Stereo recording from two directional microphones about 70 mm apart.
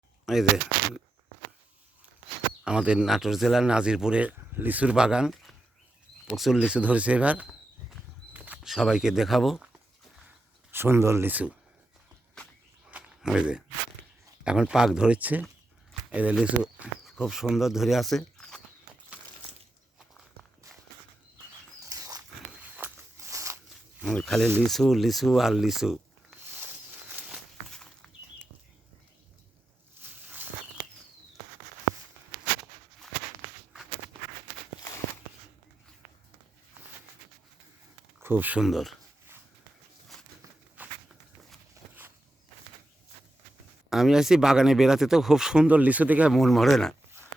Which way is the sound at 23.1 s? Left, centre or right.
Right.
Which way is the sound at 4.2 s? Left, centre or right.
Right.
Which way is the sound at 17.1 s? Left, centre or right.
Centre.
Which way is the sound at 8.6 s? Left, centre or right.
Centre.